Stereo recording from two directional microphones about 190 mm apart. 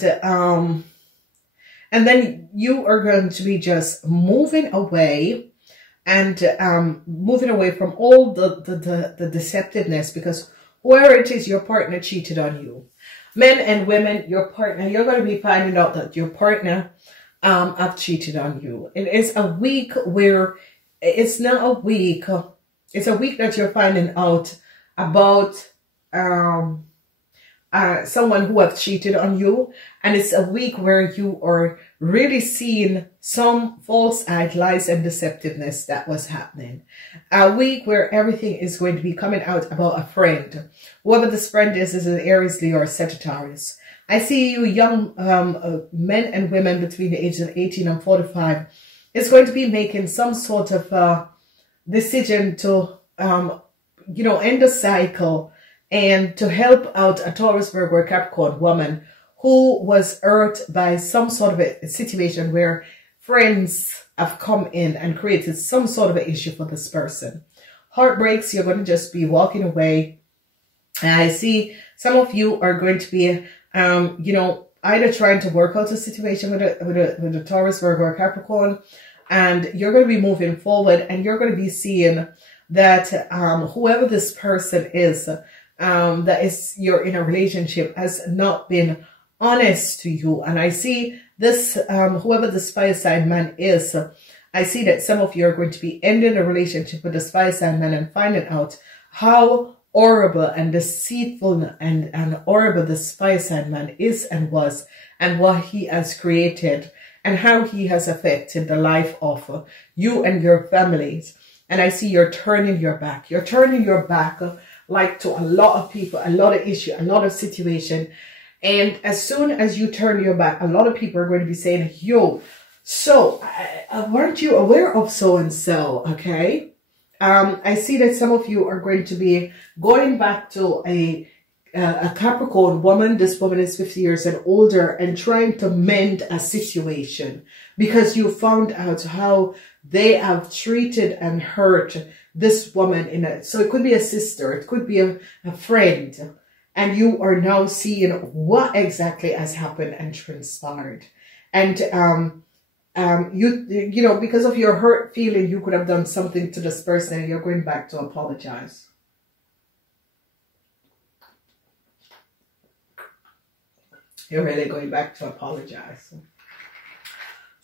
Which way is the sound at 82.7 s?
50° left (ahead or behind).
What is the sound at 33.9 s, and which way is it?
Speech, 45° left (ahead or behind).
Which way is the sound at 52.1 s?
45° left (ahead or behind).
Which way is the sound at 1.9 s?
45° left (ahead or behind).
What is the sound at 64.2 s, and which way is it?
Speech, 45° left (ahead or behind).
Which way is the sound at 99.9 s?
50° left (ahead or behind).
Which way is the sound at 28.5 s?
45° left (ahead or behind).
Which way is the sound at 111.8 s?
45° left (ahead or behind).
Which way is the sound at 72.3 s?
45° left (ahead or behind).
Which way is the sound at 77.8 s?
45° left (ahead or behind).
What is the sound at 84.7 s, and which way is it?
A woman's voice, 50° left (ahead or behind).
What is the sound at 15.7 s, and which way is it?
Speech, 45° left (ahead or behind).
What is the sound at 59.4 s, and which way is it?
Speech, 45° left (ahead or behind).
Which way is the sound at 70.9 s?
45° left (ahead or behind).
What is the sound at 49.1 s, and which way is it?
Speech, 50° left (ahead or behind).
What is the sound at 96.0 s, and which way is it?
Speech, 45° left (ahead or behind).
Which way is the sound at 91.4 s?
45° left (ahead or behind).